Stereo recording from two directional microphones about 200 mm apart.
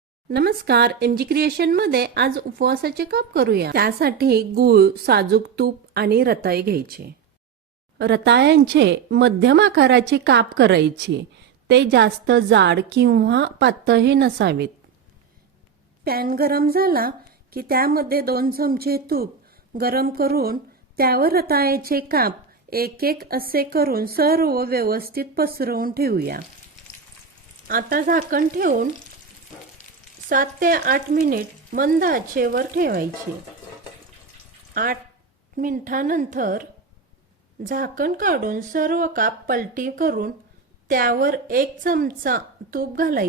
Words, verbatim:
नमस्कार, MG creation मध्ये आज उपवासाचे काप करूया। त्यासाठी गूळ, साजूक तूप आणि रताळे घ्यायचे। रताळ्यांचे मध्यम आकाराचे काप करायचे। ते जास्त जाड किंवा पातळही नसावेत। पॅन गरम झाला की त्यामध्ये दोन चमचे तूप गरम करून त्यावर रताळ्याचे काप एक एक असे करून सर्व व्यवस्थित पसरवून ठेवूया। आता झाकण ठेवून सात ते आठ मिनिट मंद आचेवर ठेवायचे। आठ मिनिटांनंतर झाकण काढून सर्व काप पलटी करून त्यावर एक चमचा तूप घालायचे।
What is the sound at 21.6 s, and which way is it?
A woman's voice, 50° right (ahead or behind).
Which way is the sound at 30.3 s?
45° right (ahead or behind).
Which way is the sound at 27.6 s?
45° right (ahead or behind).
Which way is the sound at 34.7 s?
45° right (ahead or behind).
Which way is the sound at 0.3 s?
50° right (ahead or behind).